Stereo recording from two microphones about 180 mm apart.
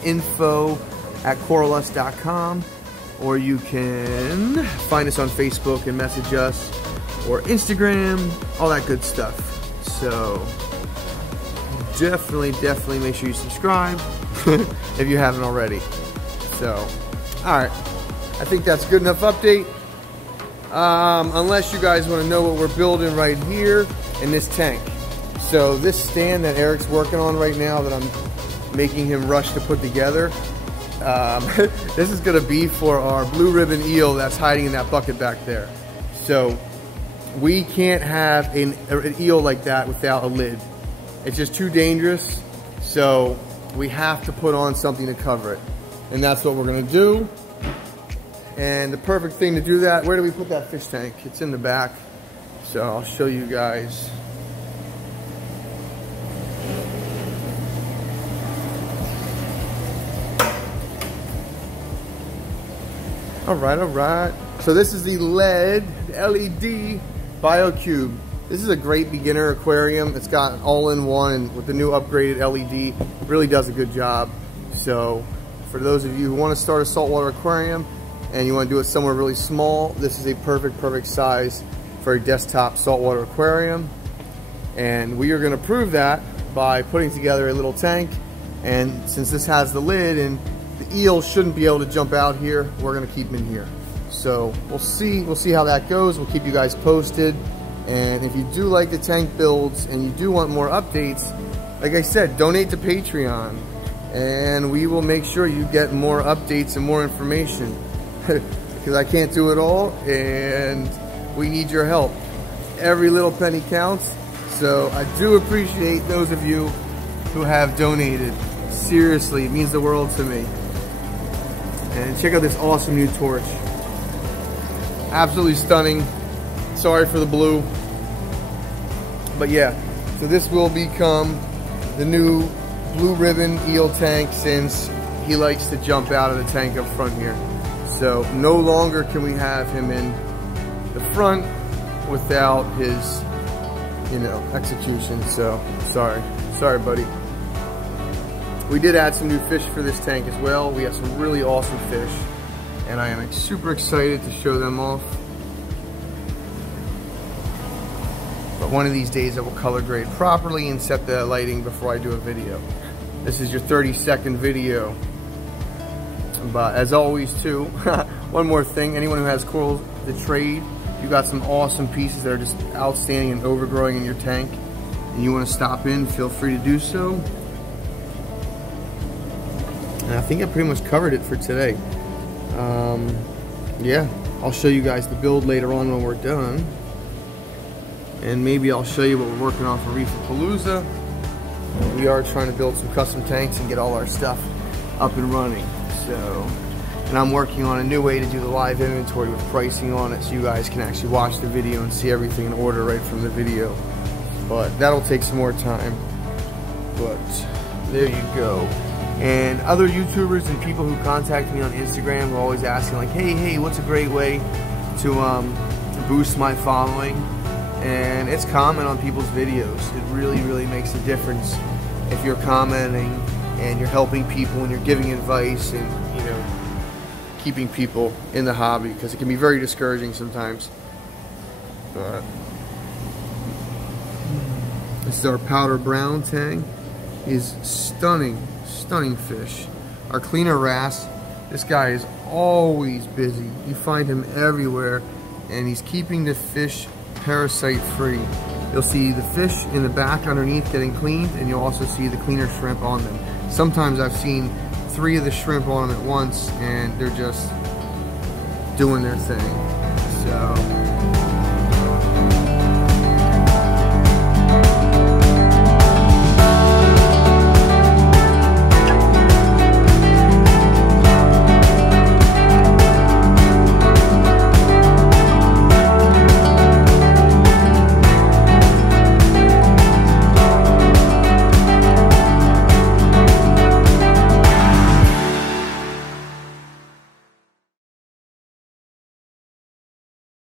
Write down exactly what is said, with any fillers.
info at coralus dot com, or you can find us on Facebook and message us, or Instagram, all that good stuff. So definitely, definitely make sure you subscribe if you haven't already. So, alright, I think that's good enough update. Um, unless you guys want to know what we're building right here in this tank. So this stand that Eric's working on right now that I'm making him rush to put together, um, this is going to be for our blue ribbon eel that's hiding in that bucket back there. So we can't have an, an eel like that without a lid. It's just too dangerous, so we have to put on something to cover it. And that's what we're going to do. And the perfect thing to do that, where do we put that fish tank? It's in the back. So I'll show you guys. All right, all right. So this is the L E D, L E D BioCube. This is a great beginner aquarium. It's got all-in-one, and with the new upgraded L E D, it really does a good job. So for those of you who want to start a saltwater aquarium and you want to do it somewhere really small, this is a perfect, perfect size for a desktop saltwater aquarium. And we are going to prove that by putting together a little tank. And since this has the lid and the eels shouldn't be able to jump out here, we're going to keep them in here. So we'll see, we'll see how that goes. We'll keep you guys posted. And if you do like the tank builds and you do want more updates, like I said, donate to Patreon. And we will make sure you get more updates and more information. Because I can't do it all, and we need your help. Every little penny counts. So I do appreciate those of you who have donated. Seriously, it means the world to me. And check out this awesome new torch. Absolutely stunning. Sorry for the blue. But yeah, so this will become the new blue ribbon eel tank, since he likes to jump out of the tank up front here. So no longer can we have him in the front without his, you know, execution. So sorry, sorry buddy. We did add some new fish for this tank as well. We have some really awesome fish, and I am super excited to show them off. But one of these days I will color grade properly and set the lighting before I do a video. This is your thirty second video. But as always too, one more thing, anyone who has corals to trade, you got some awesome pieces that are just outstanding and overgrowing in your tank, and you want to stop in, feel free to do so. And I think I pretty much covered it for today. Um, yeah, I'll show you guys the build later on when we're done. And maybe I'll show you what we're working on for Reefapalooza. We are trying to build some custom tanks and get all our stuff up and running. So, and I'm working on a new way to do the live inventory with pricing on it, so you guys can actually watch the video and see everything in order right from the video. But that'll take some more time. But there you go. And other YouTubers and people who contact me on Instagram are always asking, like, hey, hey, what's a great way to um, boost my following? And it's comment on people's videos. It really, really makes a difference if you're commenting and you're helping people and you're giving advice and, you know, keeping people in the hobby, because it can be very discouraging sometimes. But this is our powder brown tang. He's stunning, stunning fish. Our cleaner wrasse, this guy is always busy. You find him everywhere, and he's keeping the fish parasite free. You'll see the fish in the back underneath getting cleaned, and you'll also see the cleaner shrimp on them. Sometimes I've seen three of the shrimp on them at once, and they're just doing their thing. So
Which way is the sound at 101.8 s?
15° right (ahead or behind).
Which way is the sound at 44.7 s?
20° right (ahead or behind).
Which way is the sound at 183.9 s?
Centre (ahead or behind).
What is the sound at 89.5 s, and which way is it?
Music, 15° right (ahead or behind).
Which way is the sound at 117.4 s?
5° right (ahead or behind).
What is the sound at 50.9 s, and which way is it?
Speech, 5° right (ahead or behind).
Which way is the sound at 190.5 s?
Centre (ahead or behind).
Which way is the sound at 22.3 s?
10° right (ahead or behind).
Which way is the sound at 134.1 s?
5° right (ahead or behind).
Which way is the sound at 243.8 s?
10° right (ahead or behind).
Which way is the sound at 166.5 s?
5° right (ahead or behind).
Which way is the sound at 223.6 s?
Centre (ahead or behind).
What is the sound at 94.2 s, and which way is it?
Speech, 20° right (ahead or behind).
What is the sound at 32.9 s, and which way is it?
Speech, 15° right (ahead or behind).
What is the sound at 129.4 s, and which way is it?
Speech, 10° right (ahead or behind).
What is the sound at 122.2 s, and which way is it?
Speech, 10° right (ahead or behind).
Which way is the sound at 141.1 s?
5° right (ahead or behind).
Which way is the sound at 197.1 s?
5° right (ahead or behind).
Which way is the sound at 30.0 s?
15° right (ahead or behind).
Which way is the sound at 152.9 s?
5° right (ahead or behind).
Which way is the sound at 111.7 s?
5° right (ahead or behind).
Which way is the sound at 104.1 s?
20° right (ahead or behind).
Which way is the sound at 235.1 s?
10° right (ahead or behind).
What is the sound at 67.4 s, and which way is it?
Speech, 10° right (ahead or behind).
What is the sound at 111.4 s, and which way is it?
Speech, centre (ahead or behind).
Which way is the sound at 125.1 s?
5° right (ahead or behind).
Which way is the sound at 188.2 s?
Centre (ahead or behind).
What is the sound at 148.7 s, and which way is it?
Speech, 10° right (ahead or behind).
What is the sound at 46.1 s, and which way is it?
Speech, 35° right (ahead or behind).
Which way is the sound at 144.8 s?
20° right (ahead or behind).